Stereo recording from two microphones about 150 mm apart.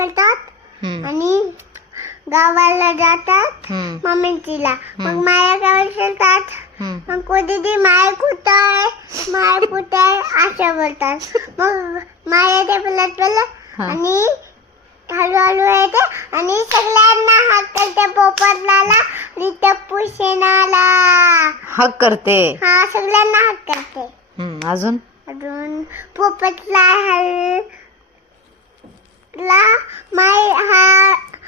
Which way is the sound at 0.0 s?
20° right (ahead or behind).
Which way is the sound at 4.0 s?
15° right (ahead or behind).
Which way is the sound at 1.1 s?
15° right (ahead or behind).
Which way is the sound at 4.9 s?
25° right (ahead or behind).